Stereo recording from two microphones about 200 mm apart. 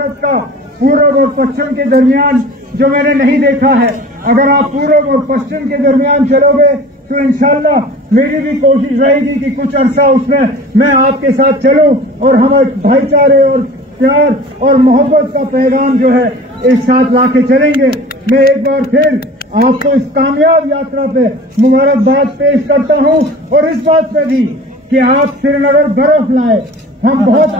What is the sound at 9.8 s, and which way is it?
A man's voice, 55° right (ahead or behind).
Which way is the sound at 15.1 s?
50° right (ahead or behind).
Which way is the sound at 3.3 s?
60° right (ahead or behind).